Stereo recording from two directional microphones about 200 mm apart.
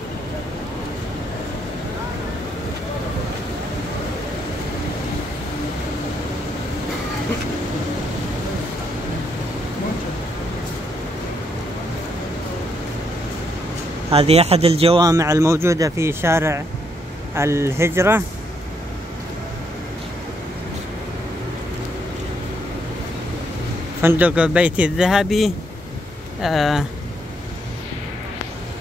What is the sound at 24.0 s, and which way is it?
Speech, 10° right (ahead or behind).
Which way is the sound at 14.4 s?
30° right (ahead or behind).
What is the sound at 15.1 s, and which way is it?
Speech, 15° right (ahead or behind).